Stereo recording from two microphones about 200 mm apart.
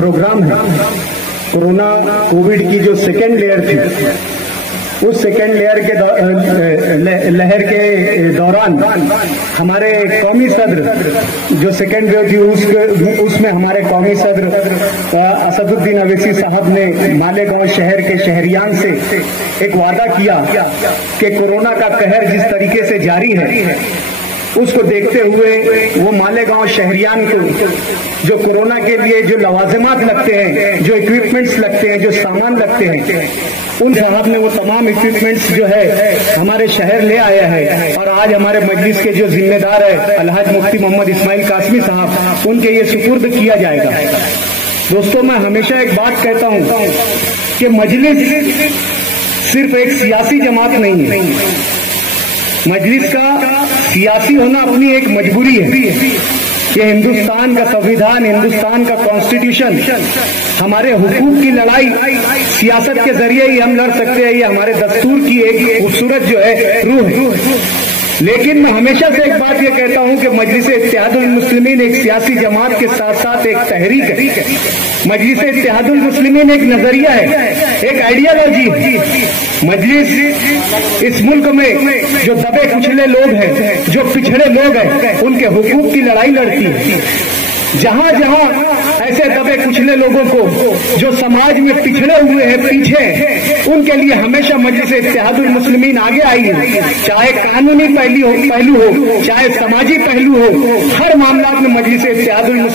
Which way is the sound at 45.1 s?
55° right (ahead or behind).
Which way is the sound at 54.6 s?
55° right (ahead or behind).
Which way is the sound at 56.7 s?
60° right (ahead or behind).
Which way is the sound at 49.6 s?
55° right (ahead or behind).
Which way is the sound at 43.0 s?
60° right (ahead or behind).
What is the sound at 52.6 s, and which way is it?
A man's voice, 55° right (ahead or behind).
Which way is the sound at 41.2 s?
60° right (ahead or behind).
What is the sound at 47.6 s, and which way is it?
A man's voice, 55° right (ahead or behind).